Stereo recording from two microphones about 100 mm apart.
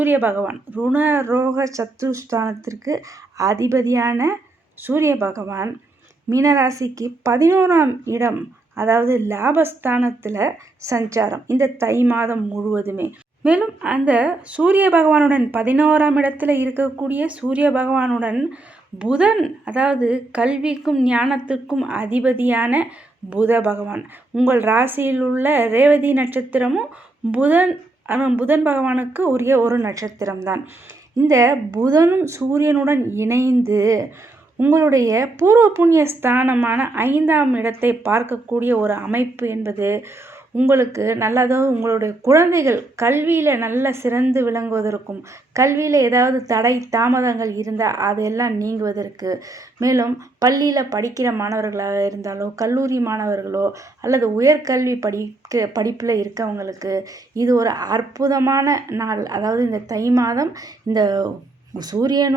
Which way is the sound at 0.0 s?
20° right (ahead or behind).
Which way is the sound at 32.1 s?
25° right (ahead or behind).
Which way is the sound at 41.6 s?
25° right (ahead or behind).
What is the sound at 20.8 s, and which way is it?
A woman's voice, centre (ahead or behind).